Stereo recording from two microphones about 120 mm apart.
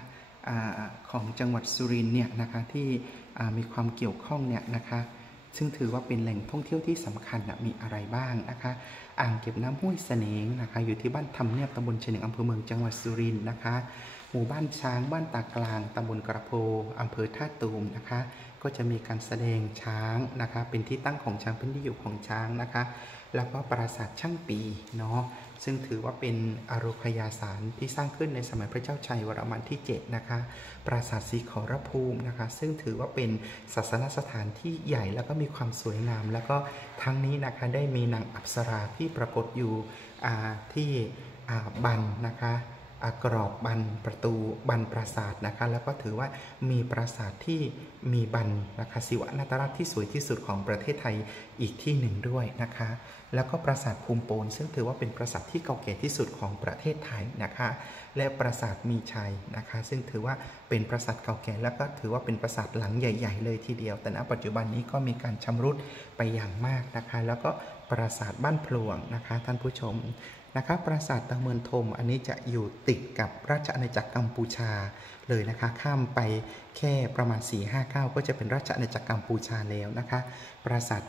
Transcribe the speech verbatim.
ของจังหวัดสุรินทร์เนี่ยนะคะที่มีความเกี่ยวข้องเนี่ยนะคะซึ่งถือว่าเป็นแหล่งท่องเที่ยวที่สำคัญมีอะไรบ้างนะคะอ่างเก็บน้ำห้วยเสนงนะคะอยู่ที่บ้านทำเนียบตำบลเฉนงอำเภอเมืองจังหวัดสุรินทร์นะคะหมู่บ้านช้างบ้านตากลางตำบลกระโพอำเภอท่าตูมนะคะก็จะมีการแสดงช้างนะคะเป็นที่ตั้งของช้างเป็นที่อยู่ของช้างนะคะแล้วก็ปราสาทช่างปีเนาะซึ่งถือว่าเป็นอโรคยาสารที่สร้างขึ้นในสมัยพระเจ้าชัยวรมันที่เจ็ดนะคะปราสาทศรีขอรภูมินะคะซึ่งถือว่าเป็นศาสนสถานที่ใหญ่แล้วก็มีความสวยงามแล้วก็ทั้งนี้นะคะได้มีนางอัปสราที่ปรากฏอยู่ที่บันนะคะกรอบบันประตูบันปราสาทนะคะแล้วก็ถือว่ามีปราสาทที่มีบันนะคะศิวนาตราชที่สวยที่สุดของประเทศไทยอีกที่หนึ่งด้วยนะคะแล้วก็ปราสาทภูมิโปนซึ่งถือว่าเป็นปราสาทที่เก่าแก่ที่สุดของประเทศไทยนะคะและปราสาทมีชัยนะคะซึ่งถือว่าเป็นปราสาทเก่าแก่แล้วก็ถือว่าเป็นปราสาทหลังใหญ่ๆเลยทีเดียวแต่ณปัจจุบันนี้ก็มีการชำรุดไปอย่างมากนะคะแล้วก็ปราสาทบ้านพลวงนะคะท่านผู้ชมนะคะปราสาทตะเมือนทมอันนี้จะอยู่ติดกับราชอาณาจักรกัมพูชาเลยนะคะข้ามไปแค่ประมาณ สี่ห้าเก้า ก็จะเป็นราชอาณาจักรกัมพูชาแล้วนะคะปราสาท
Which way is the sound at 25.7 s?
10° left (ahead or behind).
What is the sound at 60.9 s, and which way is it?
Speech, 15° left (ahead or behind).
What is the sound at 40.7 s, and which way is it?
Speech, 15° left (ahead or behind).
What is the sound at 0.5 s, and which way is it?
Speech, 15° left (ahead or behind).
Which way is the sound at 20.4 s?
15° left (ahead or behind).